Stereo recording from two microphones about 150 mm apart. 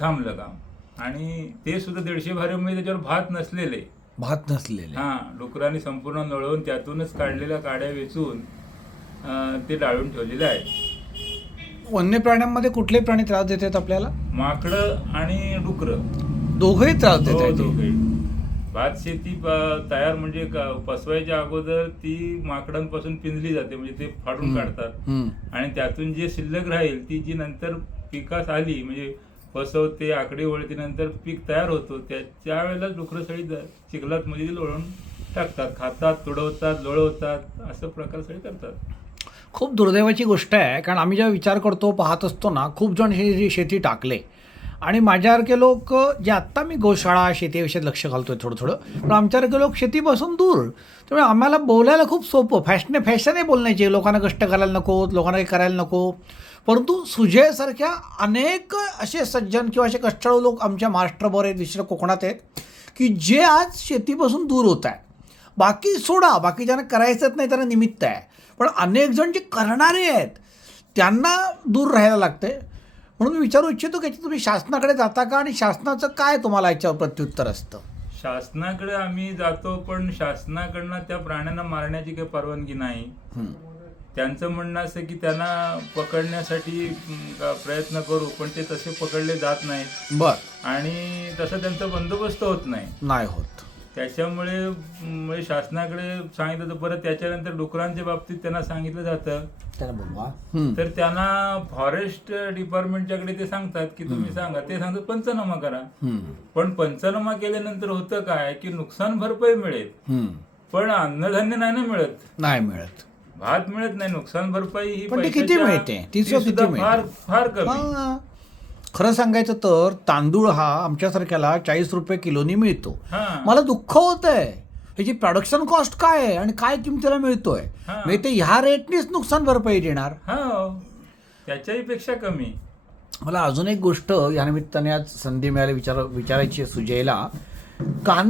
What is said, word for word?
थांबलं काम आणि ते सुद्धा दीडशे भारीमध्ये त्याच्यावर भात नसलेले भात नसलेले हा डुकरांनी संपूर्ण नळवून त्यातूनच काढलेल्या काड्या वेचून ते डाळून ठेवलेले आहे. वन्य प्राण्यांमध्ये कुठले प्राणी त्रास देतात आपल्याला? माकडं आणि डुकरं दोघेही त्रास देतात. दोघे भात शेती तयार म्हणजे पसवायच्या अगोदर ती माकडांपासून पिंजली जाते म्हणजे ते फाडून काढतात आणि त्यातून जे शिल्लक राहील ती जी नंतर पिकास आली म्हणजे पसवते आकडे वळतीनंतर पीक तयार होतो त्या वेळेला डुकरं सळी चिखलात मध्ये लोळून टाकतात, खातात, तुडवतात, लोळवतात, असं प्रकार सगळे करतात. खूप दुर्दैवाची गोष्ट आहे कारण आम्ही जेव्हा विचार करतो पाहत असतो ना खूप जण हे शेती टाकले आणि माझ्यासारखे लोक जे आत्ता मी गोशाळा शेतीविषयी लक्ष घालतोय थोडं थोडं पण आमच्यासारखे लोक शेतीपासून दूर त्यामुळे आम्हाला बोलायला खूप सोपं फॅशने फॅशने बोलण्याचे लोकांना कष्ट करायला नको लोकांना काही करायला नको परंतु सुजयसारख्या अनेक असे सज्जन किंवा असे कष्टाळू लोक आमच्या महाराष्ट्रभर आहेत विशेष कोकणात आहेत की जे आज शेतीपासून दूर होत आहे. बाकी सोडा बाकी ज्यांना करायचंच नाही त्यांना निमित्त आहे पण अनेक जण जे करणारे आहेत त्यांना दूर राहायला लागते. म्हणून मी विचारू इच्छितो की तुम्ही शासनाकडे जाता का आणि शासनाचं काय तुम्हाला याच्यावर प्रत्युत्तर असतं? शासनाकडे आम्ही जातो पण शासनाकडनं त्या प्राण्यांना मारण्याची काही परवानगी नाही. त्यांचं म्हणणं असं की त्यांना पकडण्यासाठी प्रयत्न करू पण ते तसे पकडले जात नाहीत. बर आणि तसा त्यांचा बंदोबस्त होत नाही नाही होत त्याच्यामुळे शासनाकडे सांगितलं तर परत त्याच्यानंतर डुकरांच्या बाबतीत त्यांना सांगितलं जातं तर त्यांना फॉरेस्ट डिपार्टमेंटच्याकडे ते सांगतात की तुम्ही सांगा ते सांगतात पंचनामा करा पण पंचनामा केल्यानंतर होतं काय की नुकसान भरपाई मिळेल पण अन्नधान्य नाही ना मिळत नाही मिळत भात मिळत नाही. नुकसान भरपाई ही किती मिळते ती सुद्धा फार फार कमी. खरं सांगायचं तर तांदूळ हा आमच्यासारख्याला चाळीस रुपये किलोनी मिळतो. मला दुःख होत आहे ह्याची प्रोडक्शन कॉस्ट काय आहे आणि काय किमतीला मिळतोय म्हणजे ते ह्या रेटनीच नुकसान भरपाई देणार त्याच्याही पेक्षा कमी. मला अजून एक गोष्ट या निमित्ताने आज संधी मिळाली विचार विचारायची सुजयला. कांदा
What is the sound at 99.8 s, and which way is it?
Speech, 20° right (ahead or behind).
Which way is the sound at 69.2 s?
5° left (ahead or behind).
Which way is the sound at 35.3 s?
Centre (ahead or behind).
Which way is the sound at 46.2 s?
Centre (ahead or behind).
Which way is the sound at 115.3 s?
5° left (ahead or behind).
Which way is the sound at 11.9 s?
Centre (ahead or behind).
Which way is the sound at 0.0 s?
10° left (ahead or behind).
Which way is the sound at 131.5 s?
Centre (ahead or behind).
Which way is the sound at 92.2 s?
Centre (ahead or behind).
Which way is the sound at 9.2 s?
5° left (ahead or behind).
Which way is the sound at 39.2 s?
5° right (ahead or behind).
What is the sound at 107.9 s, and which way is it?
Speech, 5° left (ahead or behind).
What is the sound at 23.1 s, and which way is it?
Speech, centre (ahead or behind).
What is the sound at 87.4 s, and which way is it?
Speech, 5° right (ahead or behind).